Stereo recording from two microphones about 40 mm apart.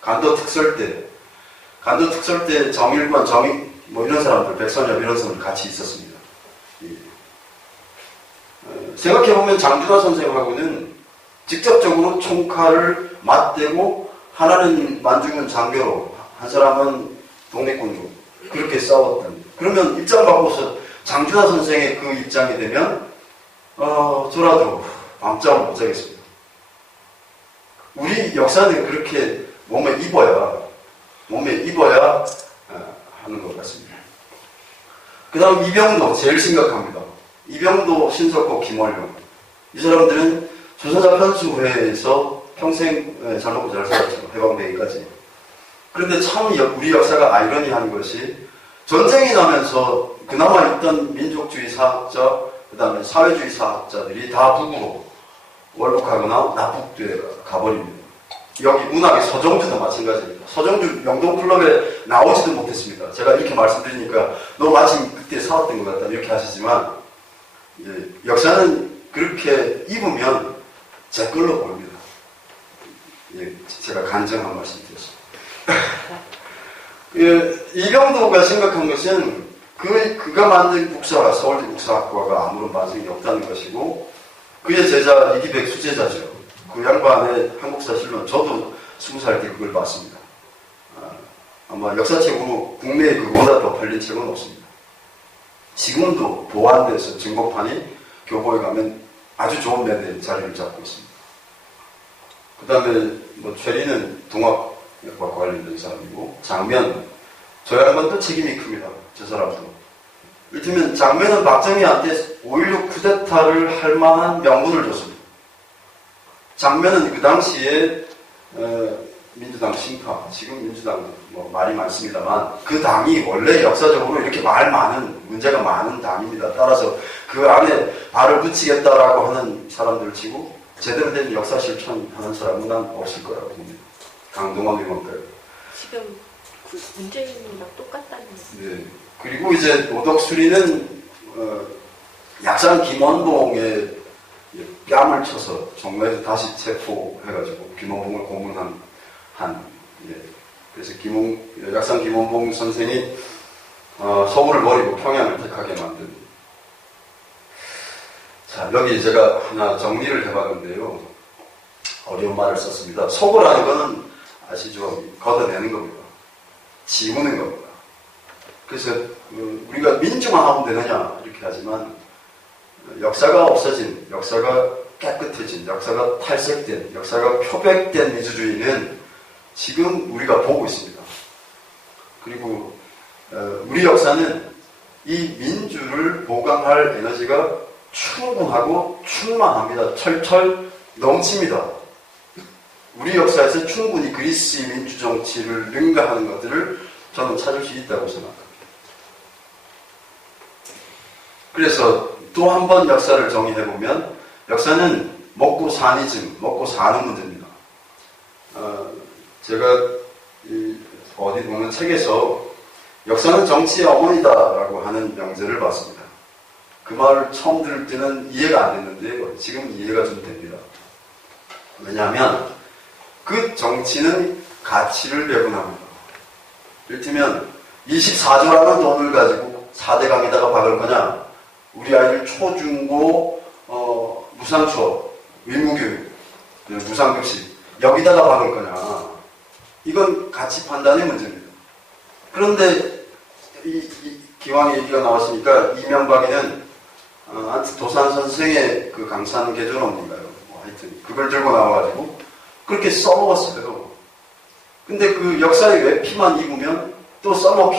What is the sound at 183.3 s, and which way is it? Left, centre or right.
A man's voice, left.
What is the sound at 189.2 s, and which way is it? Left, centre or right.
Speech, centre.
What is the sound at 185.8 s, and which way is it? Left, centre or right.
A man's voice, centre.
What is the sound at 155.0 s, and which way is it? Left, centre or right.
Speech, centre.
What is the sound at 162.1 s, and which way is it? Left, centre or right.
A man's voice, left.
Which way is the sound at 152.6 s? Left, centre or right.
Centre.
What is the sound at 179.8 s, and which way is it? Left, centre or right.
A man's voice, centre.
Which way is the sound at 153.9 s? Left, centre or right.
Centre.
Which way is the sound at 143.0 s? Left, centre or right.
Right.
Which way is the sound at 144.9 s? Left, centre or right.
Centre.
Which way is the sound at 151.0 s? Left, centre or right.
Centre.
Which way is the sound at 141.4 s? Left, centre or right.
Centre.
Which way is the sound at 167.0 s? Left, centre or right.
Centre.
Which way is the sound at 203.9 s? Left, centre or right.
Centre.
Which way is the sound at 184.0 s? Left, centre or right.
Centre.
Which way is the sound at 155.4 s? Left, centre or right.
Centre.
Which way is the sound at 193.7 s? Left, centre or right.
Centre.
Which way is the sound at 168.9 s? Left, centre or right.
Centre.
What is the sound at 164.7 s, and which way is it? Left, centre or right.
A man's voice, centre.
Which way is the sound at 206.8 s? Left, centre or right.
Right.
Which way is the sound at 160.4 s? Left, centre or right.
Centre.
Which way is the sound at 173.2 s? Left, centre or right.
Centre.